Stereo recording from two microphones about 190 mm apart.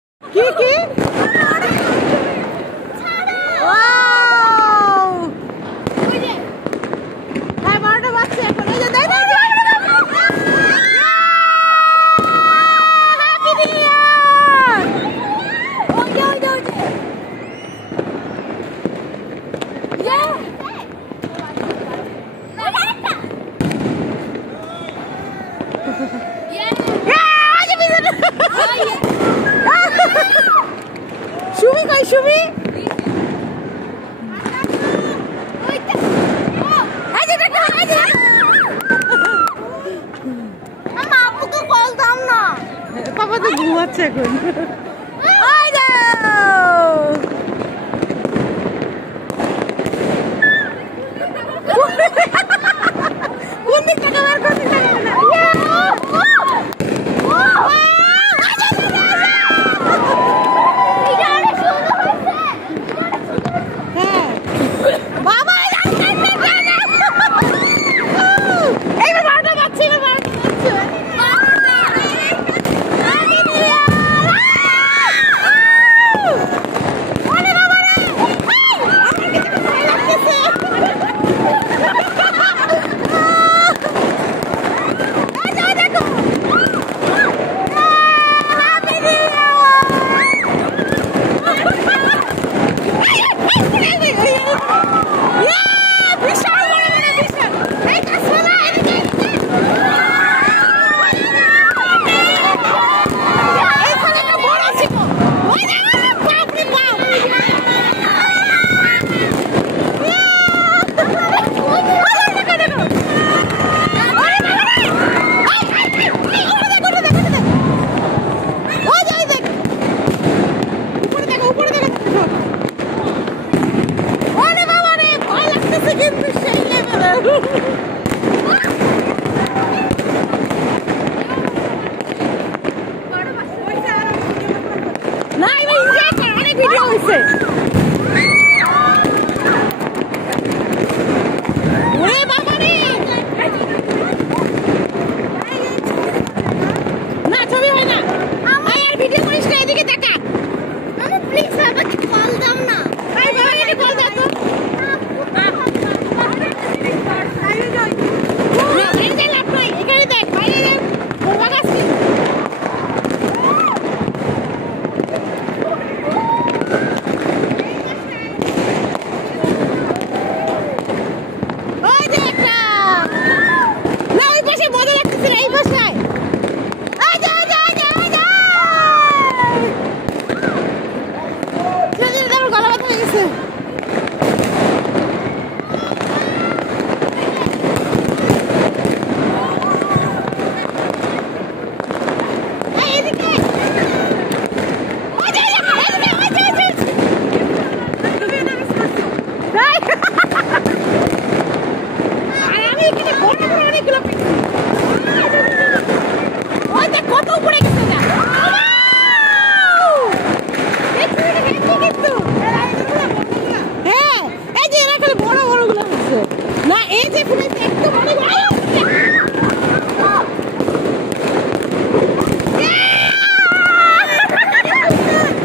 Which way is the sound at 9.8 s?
55° left (ahead or behind).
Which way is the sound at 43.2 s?
5° left (ahead or behind).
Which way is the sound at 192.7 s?
35° right (ahead or behind).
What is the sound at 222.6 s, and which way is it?
Fireworks, 40° right (ahead or behind).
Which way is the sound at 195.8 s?
30° right (ahead or behind).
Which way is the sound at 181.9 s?
20° right (ahead or behind).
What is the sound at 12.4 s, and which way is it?
Fireworks, 20° left (ahead or behind).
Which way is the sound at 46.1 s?
10° left (ahead or behind).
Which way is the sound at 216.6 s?
30° right (ahead or behind).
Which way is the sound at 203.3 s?
45° left (ahead or behind).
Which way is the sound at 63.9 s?
30° right (ahead or behind).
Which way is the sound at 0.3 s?
30° left (ahead or behind).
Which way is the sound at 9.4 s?
10° left (ahead or behind).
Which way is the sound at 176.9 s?
20° right (ahead or behind).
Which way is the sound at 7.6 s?
20° left (ahead or behind).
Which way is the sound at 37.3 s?
15° left (ahead or behind).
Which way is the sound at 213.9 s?
30° right (ahead or behind).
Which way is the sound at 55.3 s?
Centre (ahead or behind).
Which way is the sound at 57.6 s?
30° right (ahead or behind).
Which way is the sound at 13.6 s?
25° left (ahead or behind).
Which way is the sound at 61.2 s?
5° left (ahead or behind).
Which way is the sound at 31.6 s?
25° left (ahead or behind).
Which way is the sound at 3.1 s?
65° right (ahead or behind).